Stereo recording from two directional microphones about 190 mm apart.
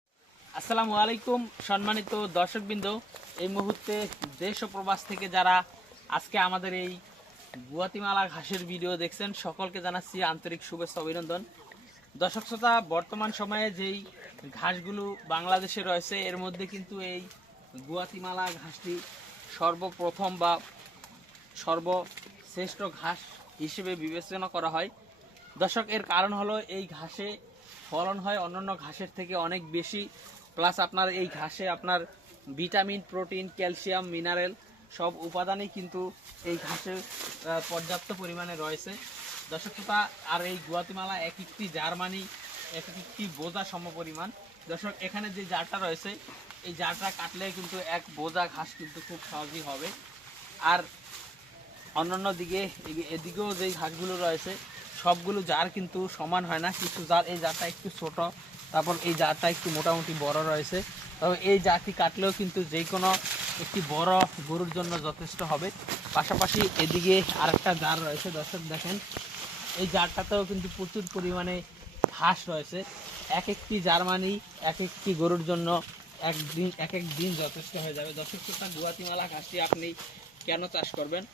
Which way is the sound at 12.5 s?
20° left (ahead or behind).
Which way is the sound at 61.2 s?
15° left (ahead or behind).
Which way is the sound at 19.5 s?
5° right (ahead or behind).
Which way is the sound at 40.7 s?
Centre (ahead or behind).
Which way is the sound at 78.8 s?
55° left (ahead or behind).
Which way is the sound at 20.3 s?
5° right (ahead or behind).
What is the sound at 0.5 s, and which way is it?
Speech, 5° left (ahead or behind).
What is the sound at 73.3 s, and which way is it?
Speech, 15° right (ahead or behind).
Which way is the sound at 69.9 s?
10° right (ahead or behind).